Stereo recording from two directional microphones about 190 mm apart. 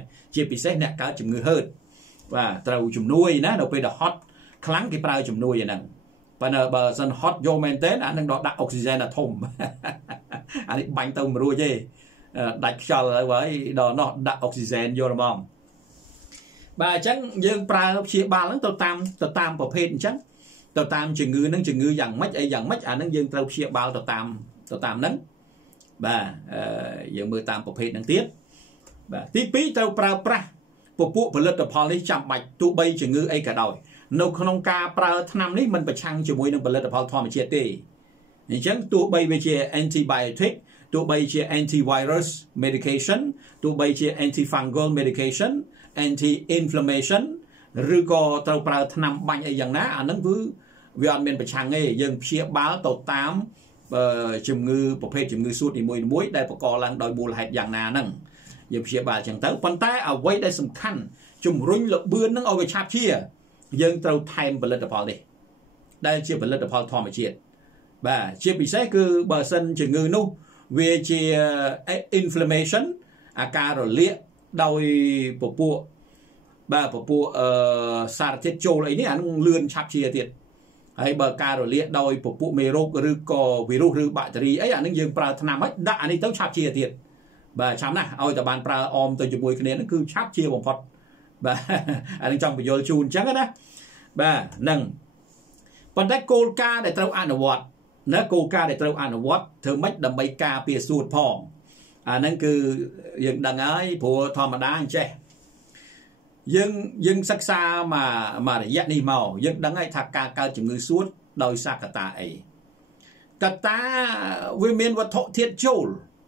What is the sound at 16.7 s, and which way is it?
A man's voice, 20° right (ahead or behind).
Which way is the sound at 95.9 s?
15° right (ahead or behind).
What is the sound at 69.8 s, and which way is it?
Speech, 15° right (ahead or behind).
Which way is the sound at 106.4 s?
15° right (ahead or behind).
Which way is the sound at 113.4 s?
15° right (ahead or behind).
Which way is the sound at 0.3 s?
10° right (ahead or behind).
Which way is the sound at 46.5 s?
15° right (ahead or behind).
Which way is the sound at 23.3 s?
10° right (ahead or behind).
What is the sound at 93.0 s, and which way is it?
Speech, 10° right (ahead or behind).